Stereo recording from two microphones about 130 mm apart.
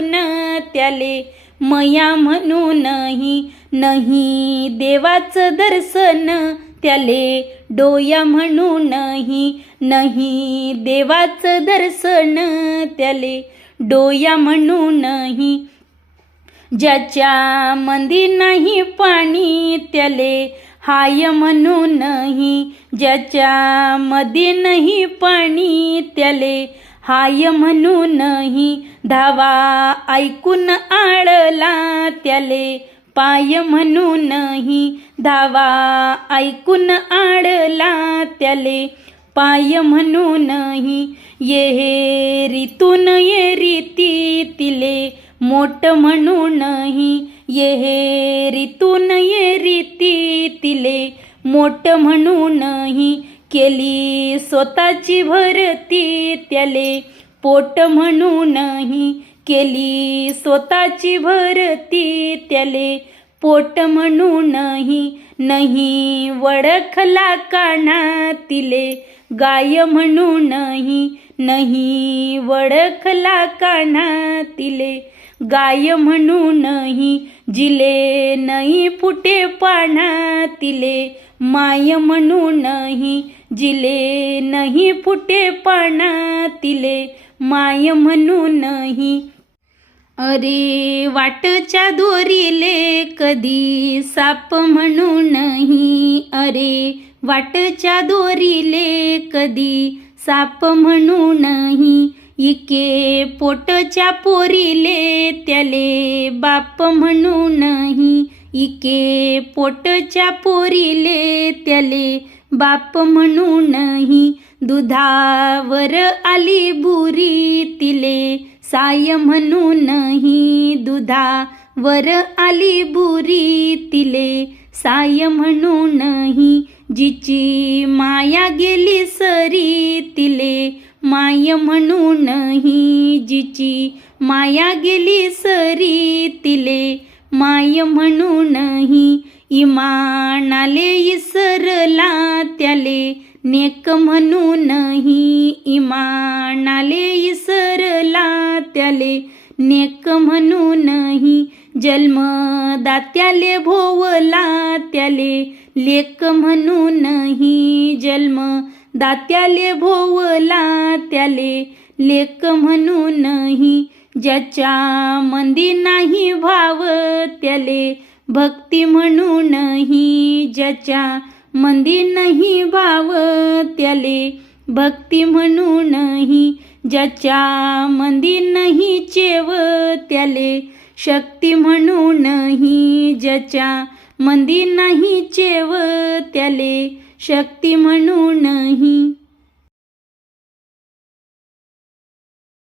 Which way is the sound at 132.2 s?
15° right (ahead or behind).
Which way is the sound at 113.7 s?
20° right (ahead or behind).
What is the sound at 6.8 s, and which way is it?
Music, 10° right (ahead or behind).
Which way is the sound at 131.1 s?
15° right (ahead or behind).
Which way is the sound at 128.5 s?
15° right (ahead or behind).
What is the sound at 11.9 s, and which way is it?
Music, centre (ahead or behind).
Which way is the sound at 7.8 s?
Centre (ahead or behind).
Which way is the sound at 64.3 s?
10° right (ahead or behind).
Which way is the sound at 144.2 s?
Centre (ahead or behind).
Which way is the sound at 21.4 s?
15° right (ahead or behind).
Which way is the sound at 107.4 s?
10° right (ahead or behind).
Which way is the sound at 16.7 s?
5° right (ahead or behind).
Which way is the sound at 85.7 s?
10° right (ahead or behind).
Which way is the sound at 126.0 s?
15° right (ahead or behind).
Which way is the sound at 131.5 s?
Centre (ahead or behind).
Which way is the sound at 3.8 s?
15° right (ahead or behind).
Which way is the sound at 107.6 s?
20° right (ahead or behind).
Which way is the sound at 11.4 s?
10° left (ahead or behind).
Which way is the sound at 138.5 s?
15° right (ahead or behind).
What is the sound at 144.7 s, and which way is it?
Lullaby, 15° right (ahead or behind).